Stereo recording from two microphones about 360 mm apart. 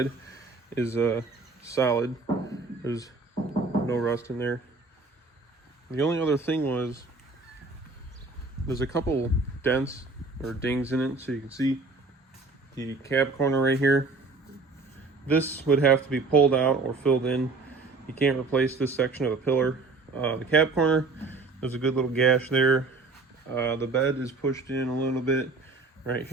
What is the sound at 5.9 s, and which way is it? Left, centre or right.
Speech, centre.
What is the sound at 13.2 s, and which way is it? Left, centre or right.
Speech, centre.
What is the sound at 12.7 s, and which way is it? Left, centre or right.
Speech, centre.